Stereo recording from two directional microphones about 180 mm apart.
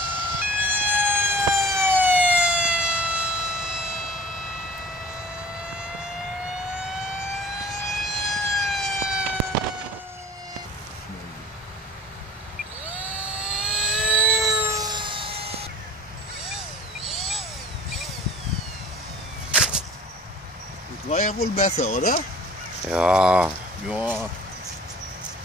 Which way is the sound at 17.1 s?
Centre (ahead or behind).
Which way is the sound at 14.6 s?
20° right (ahead or behind).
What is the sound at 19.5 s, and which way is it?
Whip, 5° right (ahead or behind).